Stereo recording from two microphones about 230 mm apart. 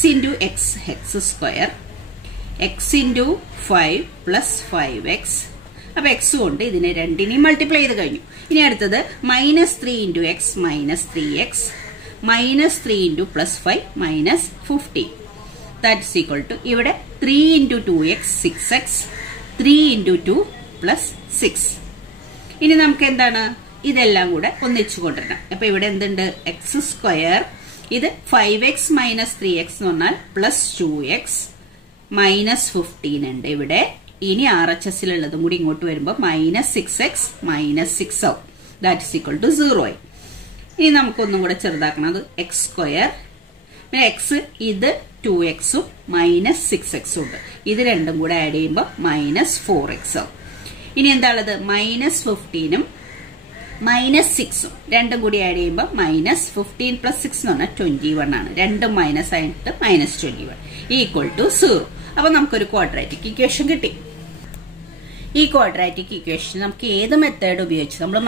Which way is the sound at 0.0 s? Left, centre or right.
Right.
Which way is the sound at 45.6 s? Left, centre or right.
Right.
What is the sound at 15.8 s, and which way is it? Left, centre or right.
A woman's voice, right.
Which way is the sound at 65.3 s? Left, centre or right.
Right.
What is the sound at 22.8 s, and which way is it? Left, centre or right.
A woman's voice, right.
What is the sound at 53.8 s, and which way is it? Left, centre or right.
A woman's voice, right.